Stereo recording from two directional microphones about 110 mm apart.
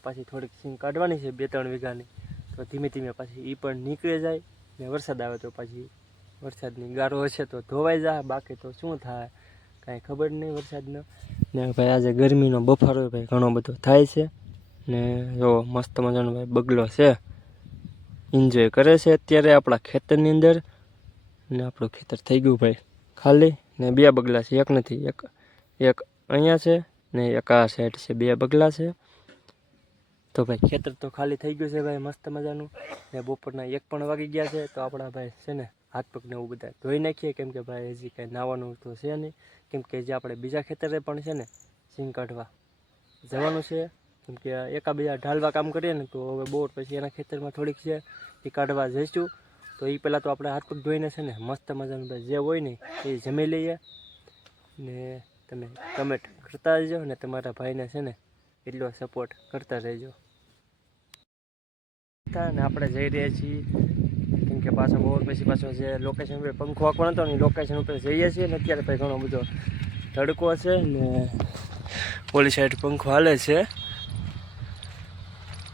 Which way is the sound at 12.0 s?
20° left (ahead or behind).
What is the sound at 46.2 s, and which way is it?
Speech, 35° right (ahead or behind).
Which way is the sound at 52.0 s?
30° right (ahead or behind).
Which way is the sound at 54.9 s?
20° right (ahead or behind).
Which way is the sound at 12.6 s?
50° left (ahead or behind).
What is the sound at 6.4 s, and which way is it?
Speech, 15° right (ahead or behind).